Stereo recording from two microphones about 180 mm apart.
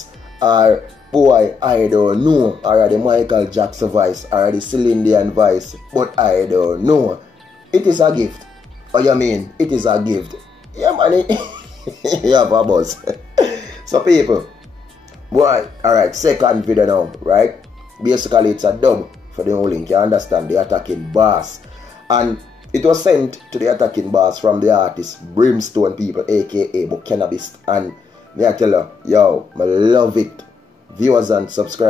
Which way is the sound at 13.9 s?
20° right (ahead or behind).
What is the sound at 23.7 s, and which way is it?
Speech, 20° right (ahead or behind).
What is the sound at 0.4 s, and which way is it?
Speech, 25° right (ahead or behind).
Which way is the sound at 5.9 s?
25° right (ahead or behind).